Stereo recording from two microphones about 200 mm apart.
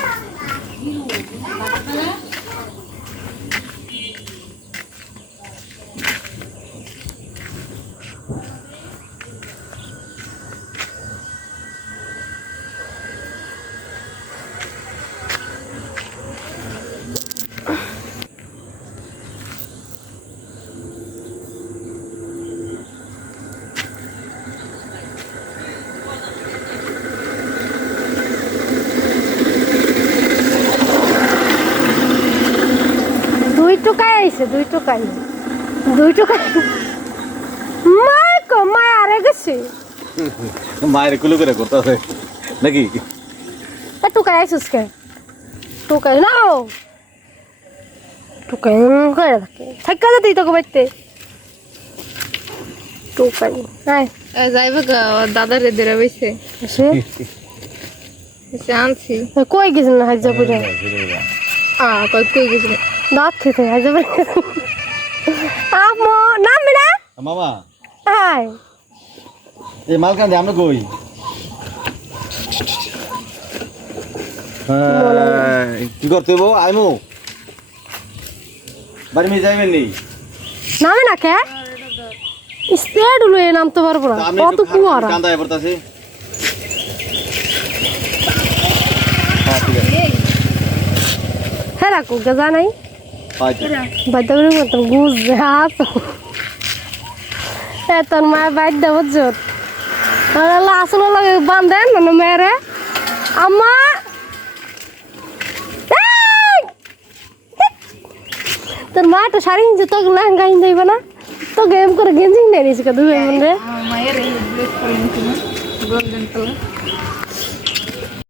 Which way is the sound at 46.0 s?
20° left (ahead or behind).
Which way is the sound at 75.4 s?
Centre (ahead or behind).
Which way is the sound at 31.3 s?
Centre (ahead or behind).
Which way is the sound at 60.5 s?
45° right (ahead or behind).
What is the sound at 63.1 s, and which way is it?
Speech, 10° right (ahead or behind).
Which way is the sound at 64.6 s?
50° right (ahead or behind).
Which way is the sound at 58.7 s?
20° right (ahead or behind).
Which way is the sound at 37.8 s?
10° left (ahead or behind).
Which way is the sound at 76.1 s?
35° left (ahead or behind).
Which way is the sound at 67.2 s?
35° right (ahead or behind).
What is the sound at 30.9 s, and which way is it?
Toilet flush, 15° right (ahead or behind).